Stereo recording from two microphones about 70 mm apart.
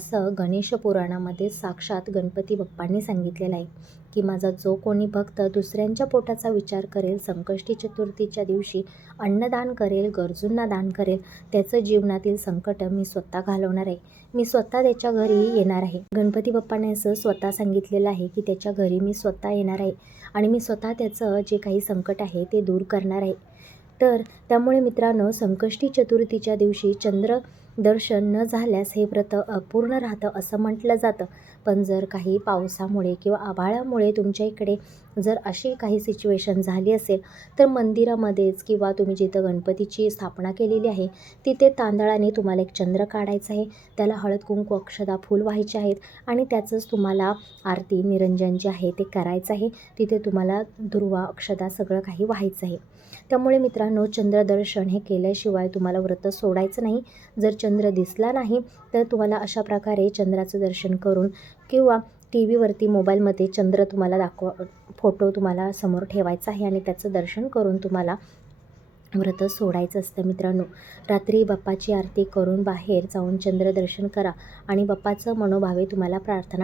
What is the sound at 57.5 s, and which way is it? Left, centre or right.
A woman's voice, centre.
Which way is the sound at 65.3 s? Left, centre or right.
Right.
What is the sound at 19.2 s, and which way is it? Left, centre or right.
A woman's voice, right.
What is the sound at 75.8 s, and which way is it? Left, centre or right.
A woman's voice, right.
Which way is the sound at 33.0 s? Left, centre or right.
Centre.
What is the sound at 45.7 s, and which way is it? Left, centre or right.
A woman's voice, right.